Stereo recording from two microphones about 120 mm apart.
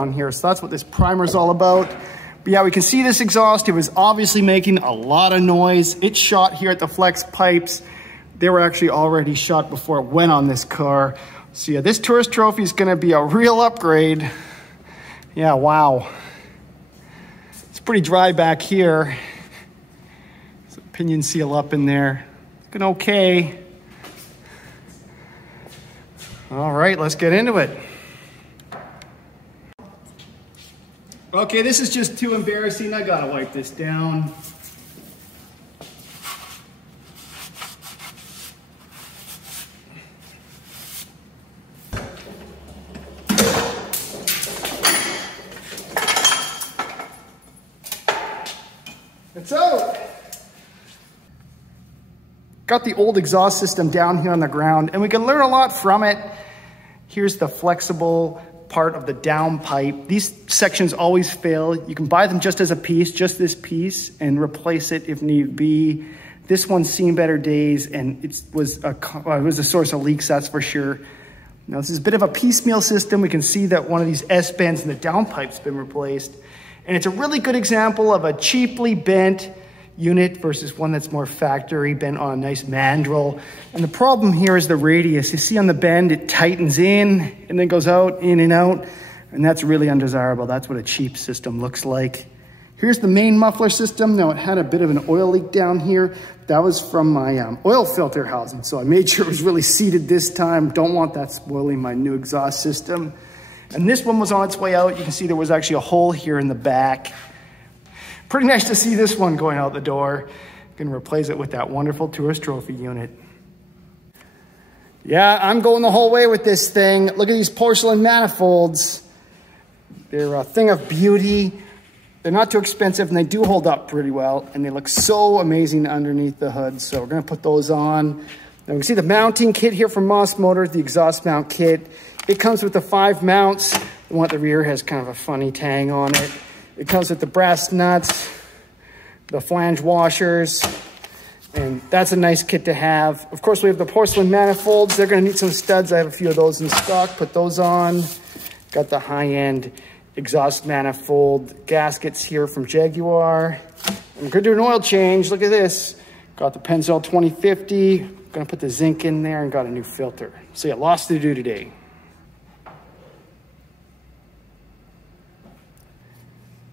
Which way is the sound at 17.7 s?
5° right (ahead or behind).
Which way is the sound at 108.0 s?
5° left (ahead or behind).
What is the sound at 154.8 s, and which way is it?
A man's voice, 15° left (ahead or behind).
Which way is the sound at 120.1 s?
15° right (ahead or behind).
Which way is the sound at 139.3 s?
15° right (ahead or behind).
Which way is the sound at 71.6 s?
25° right (ahead or behind).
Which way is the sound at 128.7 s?
20° right (ahead or behind).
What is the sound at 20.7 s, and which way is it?
Speech, centre (ahead or behind).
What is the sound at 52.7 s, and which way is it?
Speech, 15° right (ahead or behind).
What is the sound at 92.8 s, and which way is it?
Speech, 40° right (ahead or behind).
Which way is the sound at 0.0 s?
25° right (ahead or behind).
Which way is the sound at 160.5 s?
Centre (ahead or behind).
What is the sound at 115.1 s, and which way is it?
Speech, 20° right (ahead or behind).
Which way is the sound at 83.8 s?
20° right (ahead or behind).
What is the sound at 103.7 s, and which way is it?
Speech, 15° right (ahead or behind).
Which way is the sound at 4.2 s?
55° right (ahead or behind).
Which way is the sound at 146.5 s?
35° right (ahead or behind).